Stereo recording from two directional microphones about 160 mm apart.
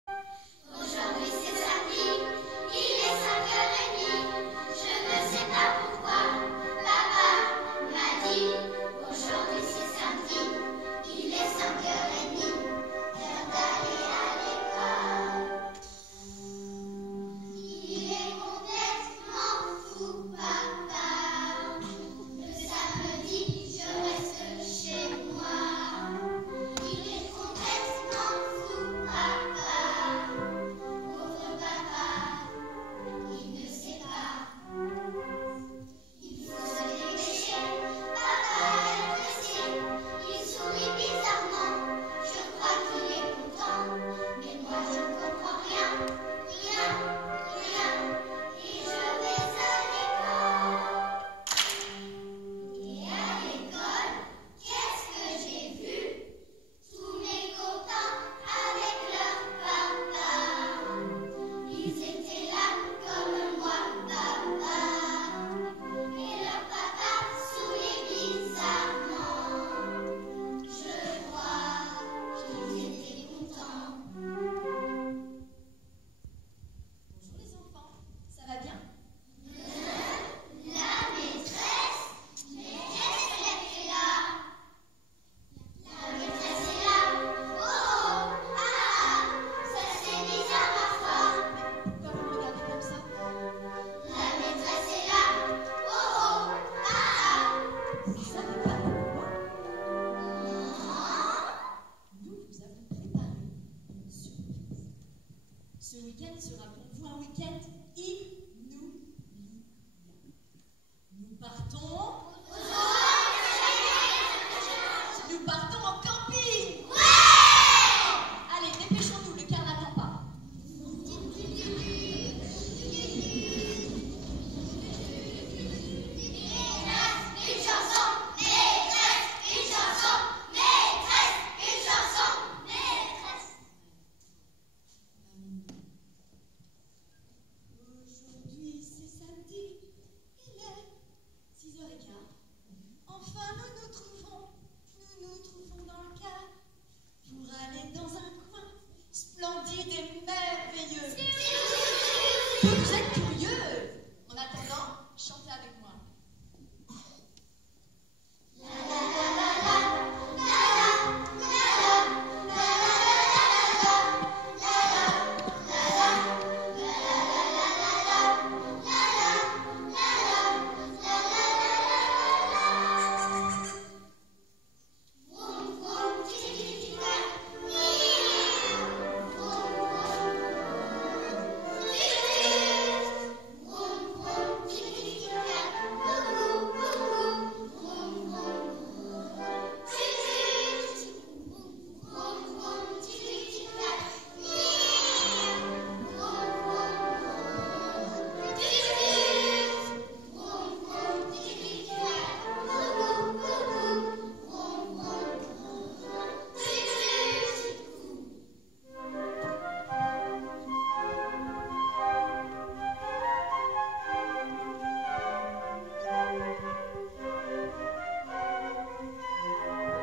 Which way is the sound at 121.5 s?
30° right (ahead or behind).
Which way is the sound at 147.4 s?
30° right (ahead or behind).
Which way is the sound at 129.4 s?
30° right (ahead or behind).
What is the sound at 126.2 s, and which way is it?
Child singing, 30° right (ahead or behind).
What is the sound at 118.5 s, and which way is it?
Music, 30° right (ahead or behind).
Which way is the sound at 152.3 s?
30° right (ahead or behind).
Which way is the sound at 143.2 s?
30° right (ahead or behind).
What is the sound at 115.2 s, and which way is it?
Music, 30° right (ahead or behind).